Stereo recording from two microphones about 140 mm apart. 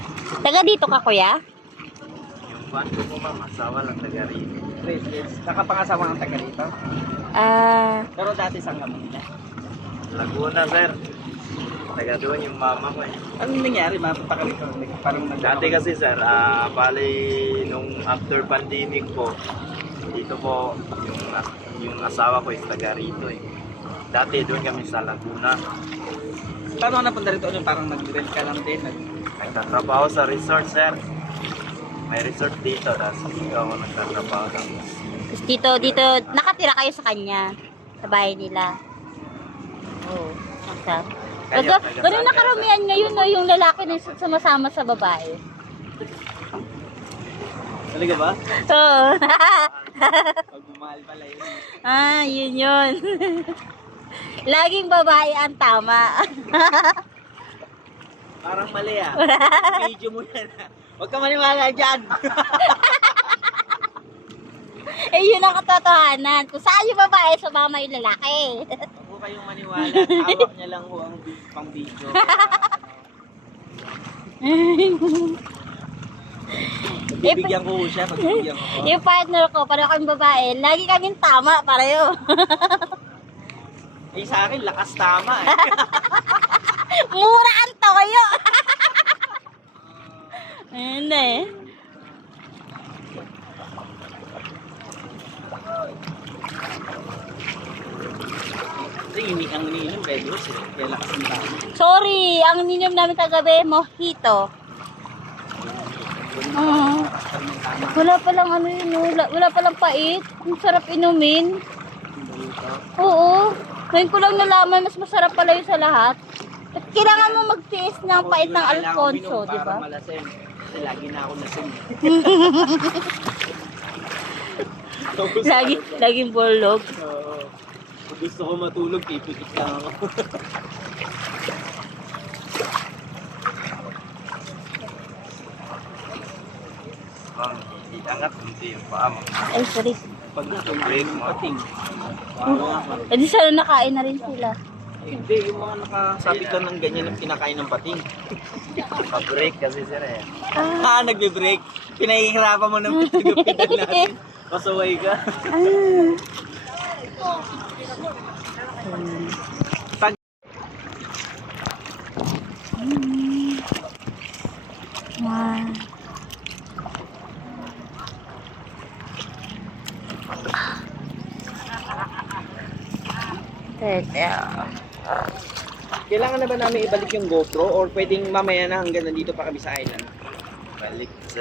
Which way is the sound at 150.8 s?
45° right (ahead or behind).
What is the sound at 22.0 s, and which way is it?
Speech, 25° right (ahead or behind).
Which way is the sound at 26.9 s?
35° right (ahead or behind).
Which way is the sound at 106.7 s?
40° right (ahead or behind).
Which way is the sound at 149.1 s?
20° right (ahead or behind).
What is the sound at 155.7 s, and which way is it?
Speech, 25° right (ahead or behind).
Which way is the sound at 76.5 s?
30° right (ahead or behind).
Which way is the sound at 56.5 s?
45° right (ahead or behind).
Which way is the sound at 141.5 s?
15° right (ahead or behind).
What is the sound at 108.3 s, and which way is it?
Speech, 50° right (ahead or behind).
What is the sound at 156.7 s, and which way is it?
Rowboat, 30° right (ahead or behind).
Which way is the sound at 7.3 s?
50° right (ahead or behind).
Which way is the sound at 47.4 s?
20° right (ahead or behind).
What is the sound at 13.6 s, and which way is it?
Speech, 45° right (ahead or behind).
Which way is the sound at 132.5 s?
10° left (ahead or behind).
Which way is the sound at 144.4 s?
25° right (ahead or behind).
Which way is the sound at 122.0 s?
55° right (ahead or behind).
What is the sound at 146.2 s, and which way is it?
Speech, 20° right (ahead or behind).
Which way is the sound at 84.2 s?
40° right (ahead or behind).